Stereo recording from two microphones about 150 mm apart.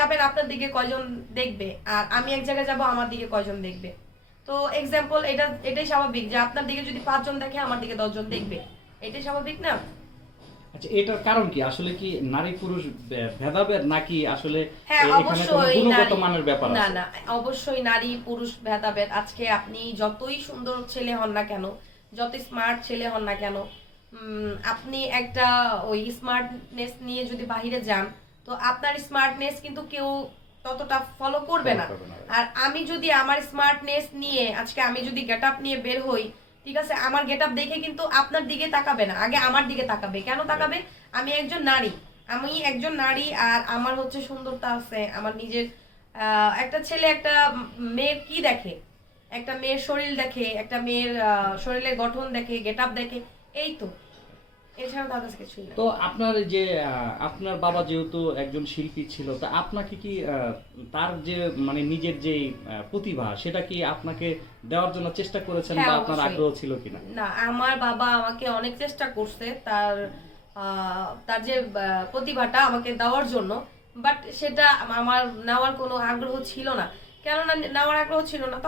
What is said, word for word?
যাবেন আপনার দিকে কয়জন দেখবে, আর আমি এক জায়গায় যাব আমার দিকে কয়জন দেখবে। তো এক্সাম্পল এটা এটাই স্বাভাবিক যে আপনার দিকে যদি পাঁচজন দেখে আমার দিকে দশজন দেখবে, এটাই স্বাভাবিক না? আচ্ছা, এটার কারণ কি? আসলে কি নারী পুরুষ ভেদাভেদ নাকি আসলে এখানে কোনো গুণগত মানের ব্যাপার আছে? না না, অবশ্যই নারী পুরুষ ভেদাভেদ। আজকে আপনি যতই সুন্দর ছেলে হন না কেন, যতই স্মার্ট ছেলে হন না কেন, আপনি একটা ওই স্মার্টনেস নিয়ে যদি বাহিরে যান তো আপনার স্মার্টনেস কিন্তু কেউ ততটা ফলো করবে না। আর আমি যদি আমার স্মার্টনেস নিয়ে আজকে আমি যদি গেট আপ নিয়ে বের হই, ঠিক আছে, আমার গেট আপ দেখে কিন্তু আপনার দিকে তাকাবে না, আগে আমার দিকে তাকাবে। কেন তাকাবে? আমি একজন নারী, আমি একজন নারী আর আমার হচ্ছে সুন্দরতা আছে, আমার নিজের। একটা ছেলে একটা মেয়ের কি দেখে? একটা মেয়ের শরীর দেখে, একটা মেয়ের শরীরের গঠন দেখে, গেট আপ দেখে, এই তো, এছাড়া তার কাছে কিছুই না। তো আপনার যে আপনার বাবা যেহেতু একজন শিল্পী ছিল, তা আপনাকে কি তার যে মানে নিজের যে প্রতিভা সেটা কি আপনাকে দেওয়ার জন্য চেষ্টা করেছেন বা আপনার আগ্রহ ছিল কিনা? না, আমার বাবা আমাকে অনেক চেষ্টা করছে তার তার যে প্রতিভাটা আমাকে দেওয়ার জন্য, বাট সেটা আমার নেওয়ার কোনো আগ্রহ ছিল না। কেননা নেওয়ার আগ্রহ ছিল না।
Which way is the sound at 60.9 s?
35° left (ahead or behind).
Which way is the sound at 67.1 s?
10° left (ahead or behind).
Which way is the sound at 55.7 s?
40° left (ahead or behind).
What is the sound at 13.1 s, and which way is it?
Speech, 35° left (ahead or behind).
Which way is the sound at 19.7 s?
15° left (ahead or behind).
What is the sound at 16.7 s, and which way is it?
A woman's voice, 15° left (ahead or behind).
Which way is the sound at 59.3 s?
40° left (ahead or behind).